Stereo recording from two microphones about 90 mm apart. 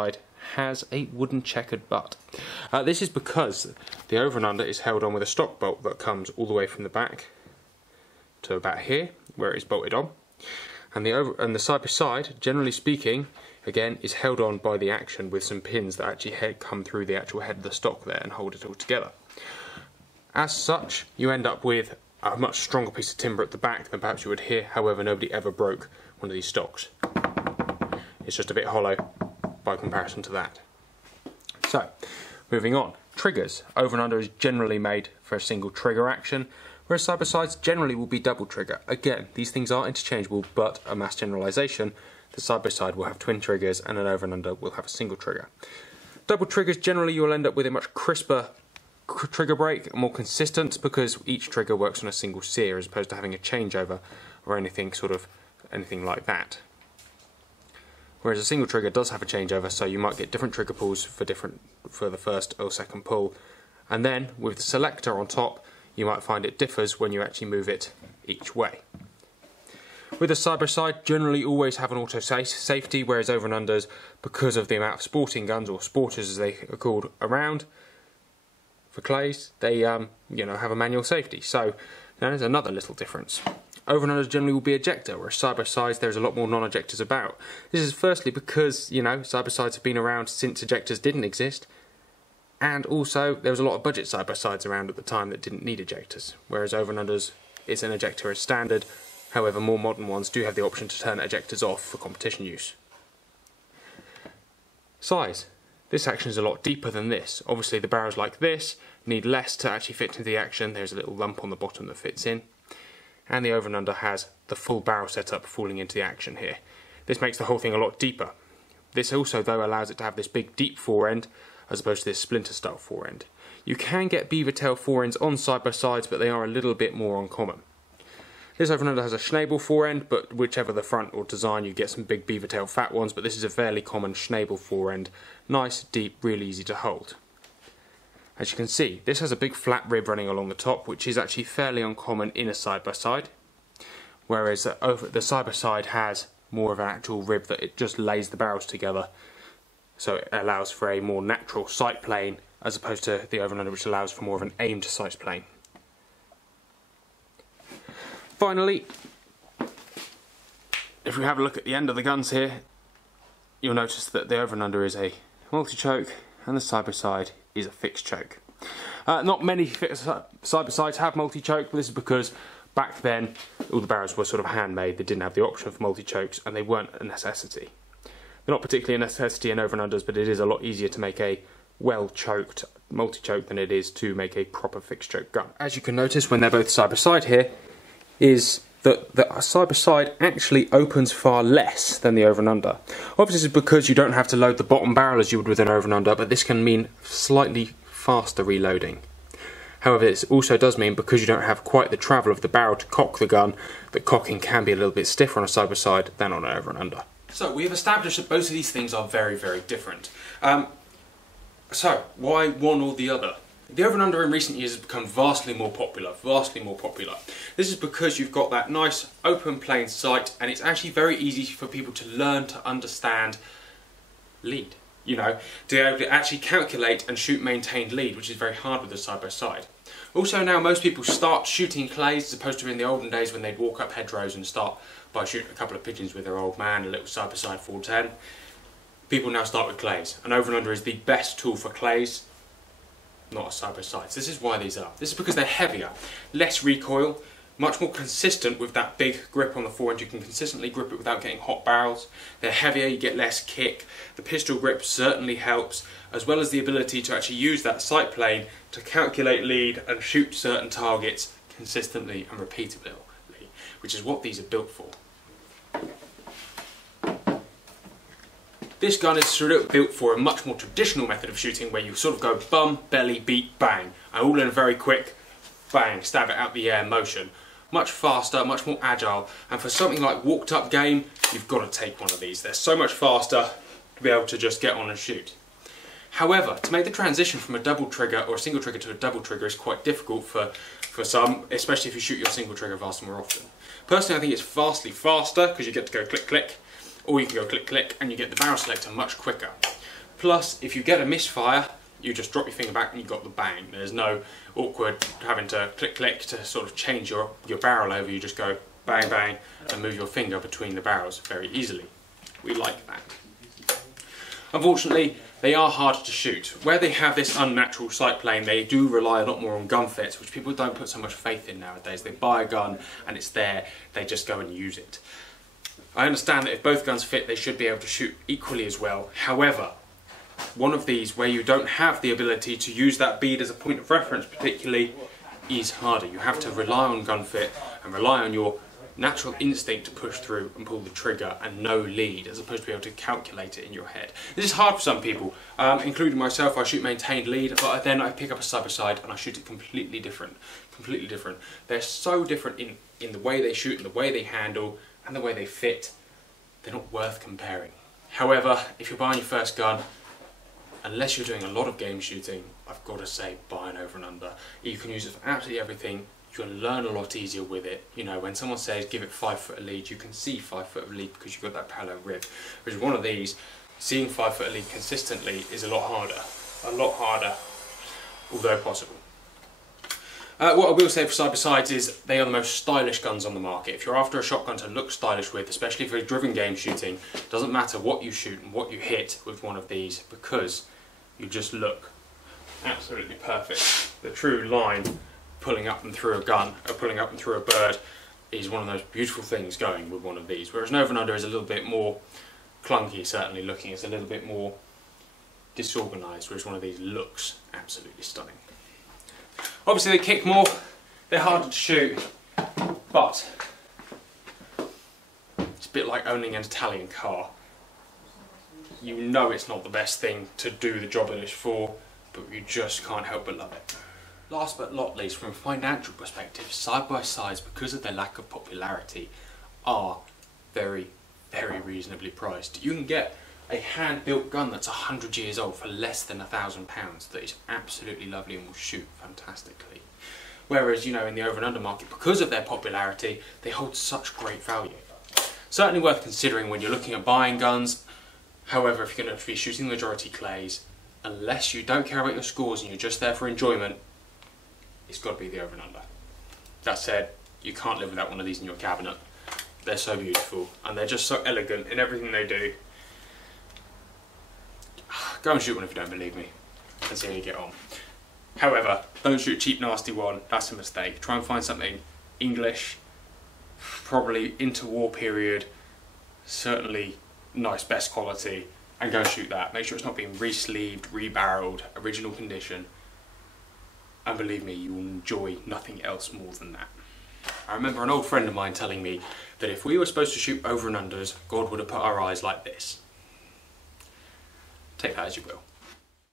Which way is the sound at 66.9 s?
35° right (ahead or behind).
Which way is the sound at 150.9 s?
35° right (ahead or behind).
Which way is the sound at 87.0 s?
25° right (ahead or behind).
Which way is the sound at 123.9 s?
Centre (ahead or behind).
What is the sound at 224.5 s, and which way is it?
Speech, 5° right (ahead or behind).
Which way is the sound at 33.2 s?
Centre (ahead or behind).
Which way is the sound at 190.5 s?
20° right (ahead or behind).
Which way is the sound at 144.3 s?
40° right (ahead or behind).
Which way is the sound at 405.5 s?
5° right (ahead or behind).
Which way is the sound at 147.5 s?
45° right (ahead or behind).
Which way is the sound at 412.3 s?
15° right (ahead or behind).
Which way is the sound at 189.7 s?
35° right (ahead or behind).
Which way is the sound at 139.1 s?
5° left (ahead or behind).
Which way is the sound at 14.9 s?
5° right (ahead or behind).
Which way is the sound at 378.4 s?
Centre (ahead or behind).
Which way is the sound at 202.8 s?
Centre (ahead or behind).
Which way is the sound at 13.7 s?
5° right (ahead or behind).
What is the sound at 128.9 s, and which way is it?
Speech, centre (ahead or behind).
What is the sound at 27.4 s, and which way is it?
Tap, 20° left (ahead or behind).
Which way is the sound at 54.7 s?
5° left (ahead or behind).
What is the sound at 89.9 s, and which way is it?
Speech, 20° right (ahead or behind).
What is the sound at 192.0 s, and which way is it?
Speech, 30° right (ahead or behind).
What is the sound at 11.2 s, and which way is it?
Speech, centre (ahead or behind).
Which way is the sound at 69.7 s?
5° left (ahead or behind).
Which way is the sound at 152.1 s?
40° right (ahead or behind).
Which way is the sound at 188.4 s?
50° right (ahead or behind).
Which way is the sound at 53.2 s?
35° right (ahead or behind).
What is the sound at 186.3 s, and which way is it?
Speech, 30° right (ahead or behind).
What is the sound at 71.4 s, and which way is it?
Speech, 5° left (ahead or behind).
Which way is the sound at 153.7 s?
5° left (ahead or behind).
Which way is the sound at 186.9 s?
45° right (ahead or behind).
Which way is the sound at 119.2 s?
25° right (ahead or behind).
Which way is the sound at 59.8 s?
25° right (ahead or behind).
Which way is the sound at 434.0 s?
Centre (ahead or behind).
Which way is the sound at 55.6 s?
15° right (ahead or behind).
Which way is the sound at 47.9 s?
Centre (ahead or behind).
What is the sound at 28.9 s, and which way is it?
Knock, 10° left (ahead or behind).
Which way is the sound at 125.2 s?
20° right (ahead or behind).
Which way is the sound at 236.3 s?
Centre (ahead or behind).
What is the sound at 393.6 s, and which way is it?
Speech, 10° right (ahead or behind).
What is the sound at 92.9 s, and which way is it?
Speech, 5° left (ahead or behind).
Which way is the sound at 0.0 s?
10° right (ahead or behind).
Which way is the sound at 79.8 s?
Centre (ahead or behind).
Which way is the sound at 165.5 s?
5° left (ahead or behind).